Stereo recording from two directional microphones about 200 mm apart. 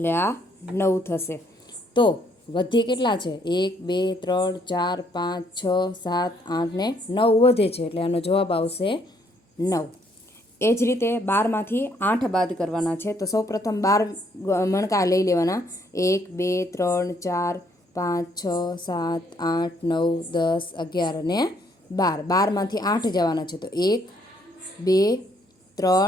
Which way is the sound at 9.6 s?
15° left (ahead or behind).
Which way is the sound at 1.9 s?
25° left (ahead or behind).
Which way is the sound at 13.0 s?
15° left (ahead or behind).